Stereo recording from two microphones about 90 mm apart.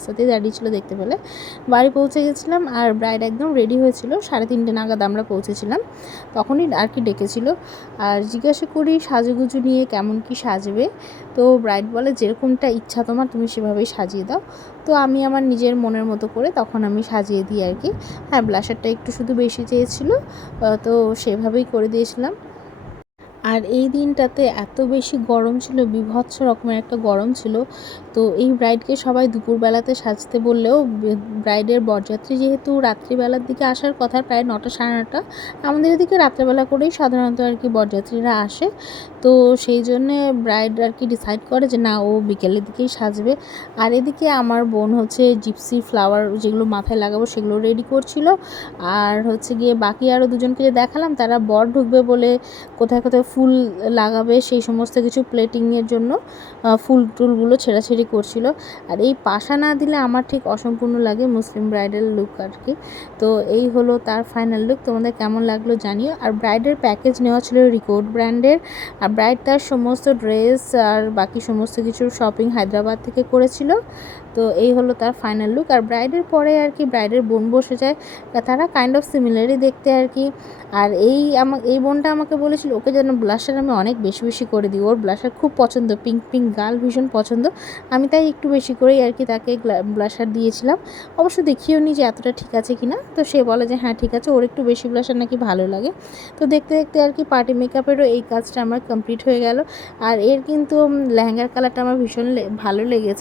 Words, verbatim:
সাথে দাঁড়িয়ে ছিল দেখতে পেলে। বাড়ি পৌঁছে গেছিলাম আর ব্রাইড একদম রেডি হয়েছিল, সাড়ে তিনটে নাগাদ আমরা পৌঁছেছিলাম, তখনই আর কি ডেকেছিল। আর জিজ্ঞাসা করি সাজুগুজু নিয়ে কেমন কি সাজবে, তো ব্রাইড বলে যেরকমটা ইচ্ছা তোমার তুমি সেভাবেই সাজিয়ে দাও। তো আমি আমার নিজের মনের মতো করে তখন আমি সাজিয়ে দিই আর কি। হ্যাঁ, ব্লাশারটা একটু শুধু বেশি চেয়েছিল, তো সেভাবেই করে দিয়েছিলাম। আর এই দিনটাতে এত বেশি গরম ছিল, বিভৎস রকমের একটা গরম ছিল। তো এই ব্রাইডকে সবাই দুপুরবেলাতে সাজতে বললেও ব্রাইডের বরযাত্রী যেহেতু রাত্রিবেলার দিকে আসার কথা, প্রায় নটা সাড়ে নটা, আমাদের এদিকে রাত্রেবেলা করেই সাধারণত আর কি বরযাত্রীরা আসে। তো সেই জন্যে ব্রাইড আর কি ডিসাইড করে যে না, ও বিকেলের দিকেই সাজবে। আর এদিকে আমার বোন হচ্ছে জিপসি ফ্লাওয়ার যেগুলো মাথায় লাগাবো সেগুলো রেডি করছিল। আর হচ্ছে গিয়ে বাকি আরও দুজনকে যে দেখালাম, তারা বর ঢুকবে বলে কোথায় কোথায় ফুল লাগাবে সেই সমস্ত কিছু প্লেটিংয়ের জন্য ফুল টুলগুলো ছেঁড়াছেড়ি করছিল। আর এই পাশা না দিলে আমার ঠিক অসম্পূর্ণ লাগে মুসলিম ব্রাইডাল লুক আর কি। তো এই হলো তার ফাইনাল লুক, তোমাদের কেমন লাগলো জানিও। আর ব্রাইডের প্যাকেজ নেওয়া ছিল রিকোড ব্র্যান্ডের। আর ব্রাইড তার সমস্ত ড্রেস আর বাকি সমস্ত কিছুর শপিং হায়দ্রাবাদ থেকে করেছিল। তো এই হলো তার ফাইনাল লুক। আর ব্রাইডের পরে আর কি ব্রাইডের বোন বসে যায়, তারা কাইন্ড অফ সিমিলারই দেখতে আর কি। আর এই আমা এই বোনটা আমাকে বলেছিল ওকে যেন ব্লাশার আমি অনেক বেশি বেশি করে দিই, ওর ব্লাশার খুব পছন্দ, পিঙ্ক পিঙ্ক গাল ভীষণ পছন্দ। আমি তাই একটু বেশি করেই আর কি তাকে ব্লাশার দিয়েছিলাম। অবশ্য দেখিও নি যে এতটা ঠিক আছে কিনা, তো সে বলে যে হ্যাঁ ঠিক আছে, ওর একটু বেশি ব্লাশার নাকি ভালো লাগে। তো দেখতে দেখতে আর কি পার্টি মেকআপেরও এই কাজটা আমার কমপ্লিট হয়ে গেল। আর এর কিন্তু লেহেঙ্গার কালারটা আমার ভীষণ ভালো লেগেছে।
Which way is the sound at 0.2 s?
45° left (ahead or behind).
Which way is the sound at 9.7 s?
40° left (ahead or behind).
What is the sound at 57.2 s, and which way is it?
Speech, 60° left (ahead or behind).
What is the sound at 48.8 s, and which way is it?
Speech, 45° left (ahead or behind).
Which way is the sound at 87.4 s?
30° left (ahead or behind).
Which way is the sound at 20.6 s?
40° left (ahead or behind).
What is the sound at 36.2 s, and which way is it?
Speech, 60° left (ahead or behind).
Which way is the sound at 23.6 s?
85° left.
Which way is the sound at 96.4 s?
35° left (ahead or behind).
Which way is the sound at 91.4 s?
30° left (ahead or behind).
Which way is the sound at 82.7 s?
30° left (ahead or behind).